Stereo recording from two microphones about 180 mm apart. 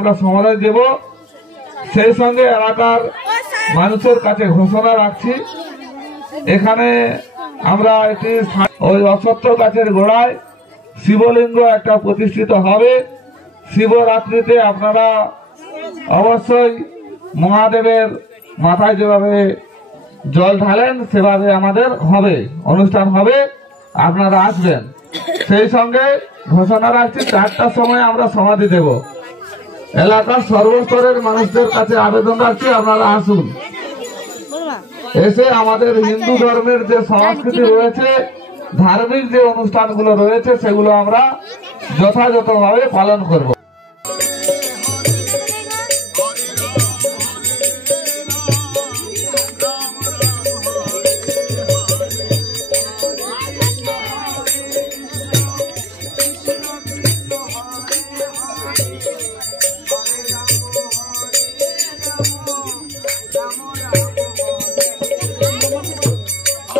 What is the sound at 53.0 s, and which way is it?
Music, 25° right (ahead or behind).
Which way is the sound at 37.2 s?
15° right (ahead or behind).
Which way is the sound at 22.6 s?
40° left (ahead or behind).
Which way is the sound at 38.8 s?
35° left (ahead or behind).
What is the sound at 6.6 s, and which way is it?
A man's voice, 35° left (ahead or behind).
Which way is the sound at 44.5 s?
Centre (ahead or behind).